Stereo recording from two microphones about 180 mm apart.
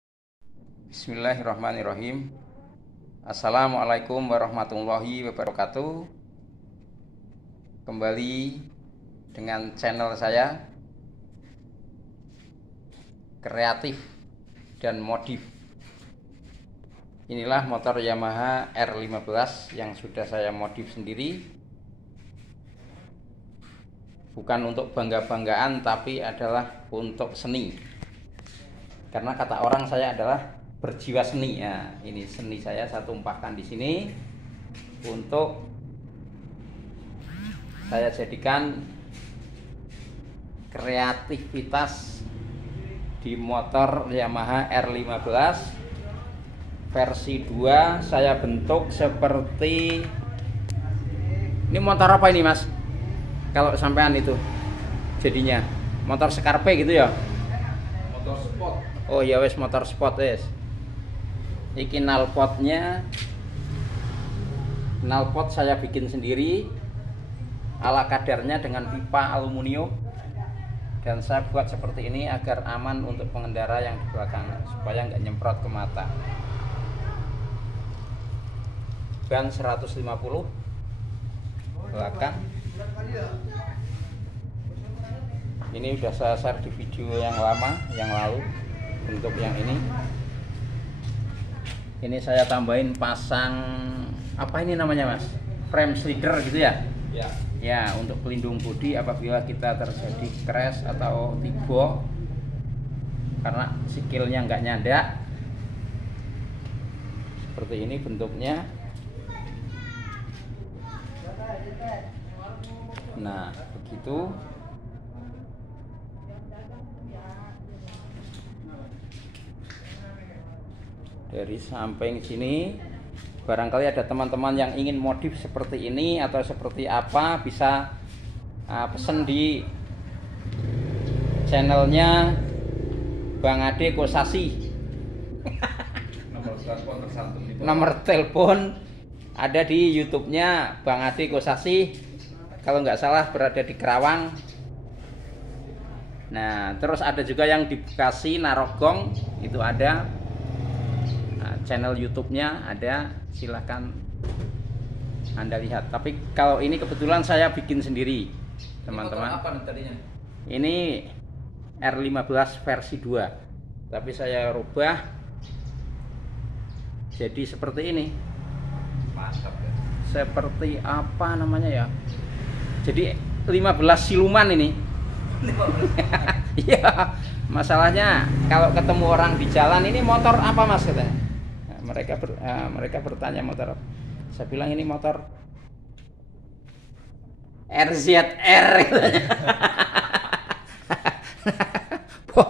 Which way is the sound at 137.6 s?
5° right (ahead or behind).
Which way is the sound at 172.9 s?
5° left (ahead or behind).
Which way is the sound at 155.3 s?
5° left (ahead or behind).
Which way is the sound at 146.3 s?
5° right (ahead or behind).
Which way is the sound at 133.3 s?
5° right (ahead or behind).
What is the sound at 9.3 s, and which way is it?
Speech, centre (ahead or behind).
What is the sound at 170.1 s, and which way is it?
Speech, 10° left (ahead or behind).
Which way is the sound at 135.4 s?
10° right (ahead or behind).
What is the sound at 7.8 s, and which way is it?
A man's voice, centre (ahead or behind).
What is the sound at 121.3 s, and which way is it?
A man's voice, 10° right (ahead or behind).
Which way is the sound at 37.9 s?
Centre (ahead or behind).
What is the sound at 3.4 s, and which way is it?
Speech, centre (ahead or behind).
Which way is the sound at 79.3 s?
Centre (ahead or behind).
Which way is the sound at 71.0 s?
10° left (ahead or behind).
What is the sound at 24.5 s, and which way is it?
Speech, centre (ahead or behind).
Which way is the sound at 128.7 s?
5° right (ahead or behind).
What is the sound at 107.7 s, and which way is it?
Speech, centre (ahead or behind).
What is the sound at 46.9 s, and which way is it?
Speech, 10° right (ahead or behind).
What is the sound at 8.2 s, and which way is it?
A man's voice, 25° left (ahead or behind).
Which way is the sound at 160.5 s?
5° left (ahead or behind).